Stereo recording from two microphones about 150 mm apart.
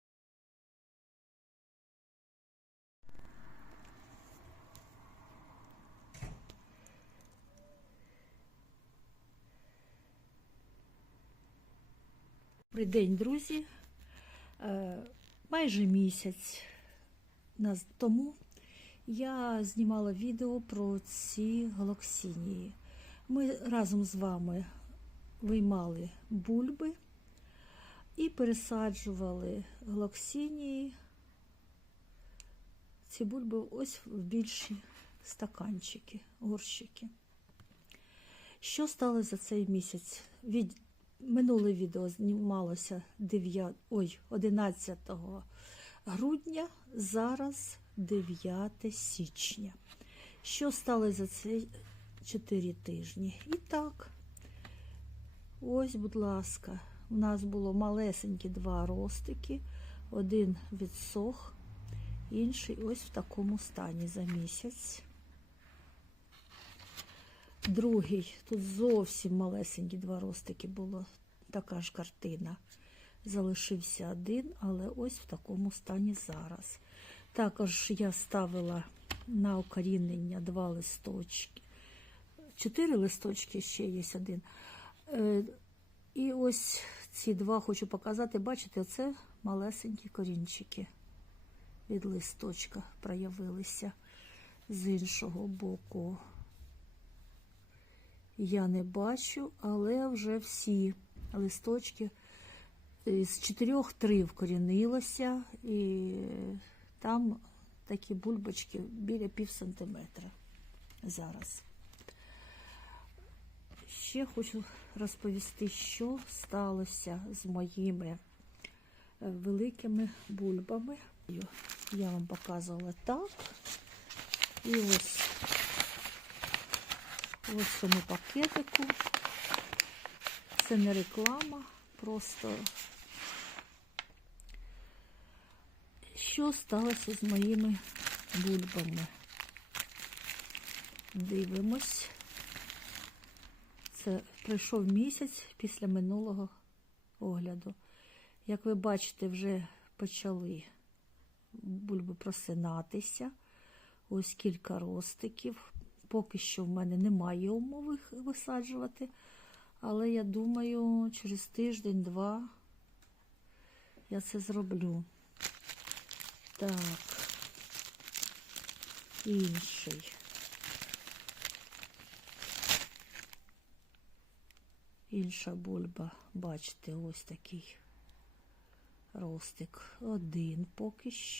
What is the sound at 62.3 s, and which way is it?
A woman's voice, centre (ahead or behind).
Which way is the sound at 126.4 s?
Centre (ahead or behind).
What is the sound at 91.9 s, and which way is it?
Speech, 20° left (ahead or behind).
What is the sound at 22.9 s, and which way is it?
Speech, centre (ahead or behind).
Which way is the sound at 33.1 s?
Centre (ahead or behind).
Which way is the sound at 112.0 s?
25° left (ahead or behind).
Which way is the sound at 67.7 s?
Centre (ahead or behind).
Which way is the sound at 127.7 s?
Centre (ahead or behind).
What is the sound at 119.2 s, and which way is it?
Speech, 15° left (ahead or behind).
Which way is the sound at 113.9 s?
15° left (ahead or behind).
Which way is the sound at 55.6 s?
5° left (ahead or behind).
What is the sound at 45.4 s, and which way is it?
A woman's voice, centre (ahead or behind).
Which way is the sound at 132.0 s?
15° left (ahead or behind).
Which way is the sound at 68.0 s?
Centre (ahead or behind).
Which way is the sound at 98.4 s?
20° left (ahead or behind).